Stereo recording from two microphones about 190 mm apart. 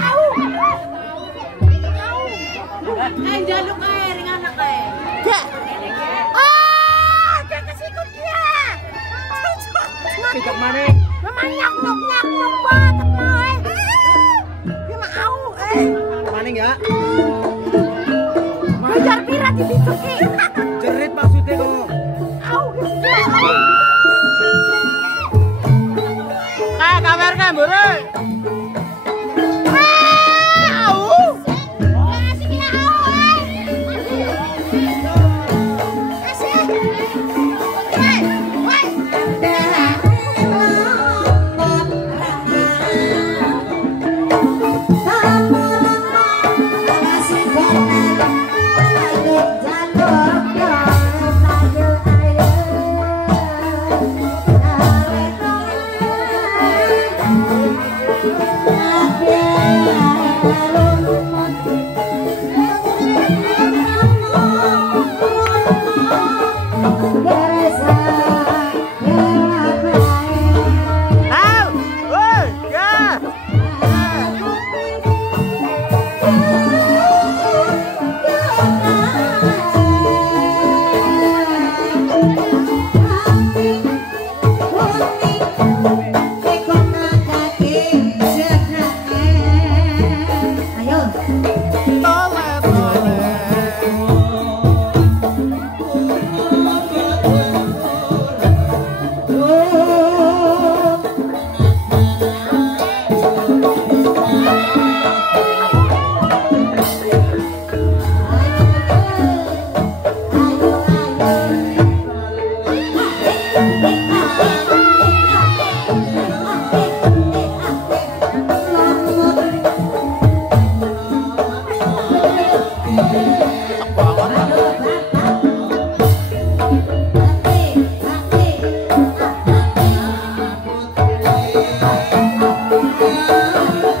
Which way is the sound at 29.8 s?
5° right (ahead or behind).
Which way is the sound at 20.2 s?
60° right (ahead or behind).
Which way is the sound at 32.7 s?
15° right (ahead or behind).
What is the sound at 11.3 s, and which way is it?
Music, 10° right (ahead or behind).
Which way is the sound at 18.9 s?
10° right (ahead or behind).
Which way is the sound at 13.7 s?
40° right (ahead or behind).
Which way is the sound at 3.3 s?
55° right (ahead or behind).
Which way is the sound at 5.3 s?
25° right (ahead or behind).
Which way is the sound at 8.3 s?
5° right (ahead or behind).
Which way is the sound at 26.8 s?
5° right (ahead or behind).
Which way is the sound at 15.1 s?
10° right (ahead or behind).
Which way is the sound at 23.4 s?
5° left (ahead or behind).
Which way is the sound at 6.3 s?
25° right (ahead or behind).